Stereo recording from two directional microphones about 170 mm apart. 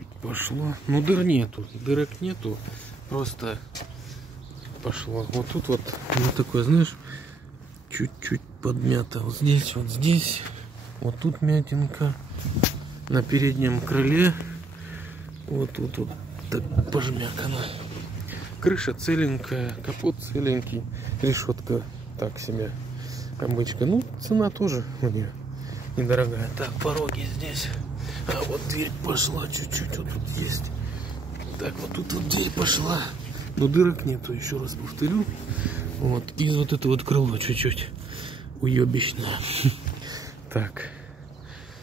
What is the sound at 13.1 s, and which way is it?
Speech, 20° right (ahead or behind).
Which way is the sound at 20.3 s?
15° right (ahead or behind).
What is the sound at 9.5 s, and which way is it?
Speech, 35° right (ahead or behind).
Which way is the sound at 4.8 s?
5° right (ahead or behind).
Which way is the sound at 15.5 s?
10° right (ahead or behind).